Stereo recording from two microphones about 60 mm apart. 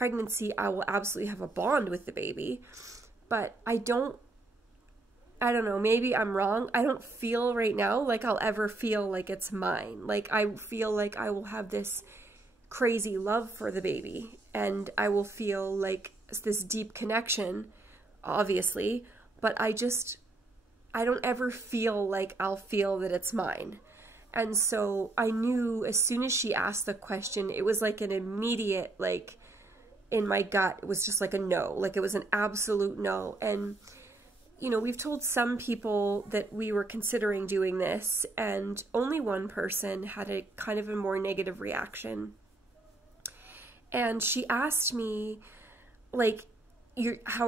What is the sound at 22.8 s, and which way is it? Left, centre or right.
A woman's voice, right.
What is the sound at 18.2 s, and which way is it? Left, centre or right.
A woman's voice, right.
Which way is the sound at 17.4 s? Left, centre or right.
Right.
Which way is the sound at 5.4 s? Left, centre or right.
Right.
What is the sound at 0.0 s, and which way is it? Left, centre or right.
A woman's voice, right.